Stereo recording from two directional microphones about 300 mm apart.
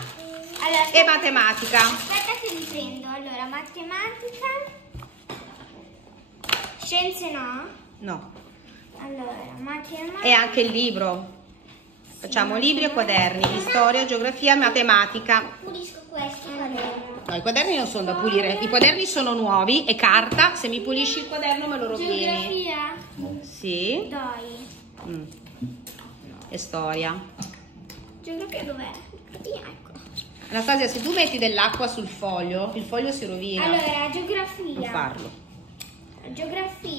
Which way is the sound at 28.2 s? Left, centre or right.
Centre.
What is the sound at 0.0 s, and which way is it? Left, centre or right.
A child's voice, centre.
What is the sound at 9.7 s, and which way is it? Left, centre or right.
A woman's voice, centre.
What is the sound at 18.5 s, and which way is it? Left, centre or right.
A woman's voice, centre.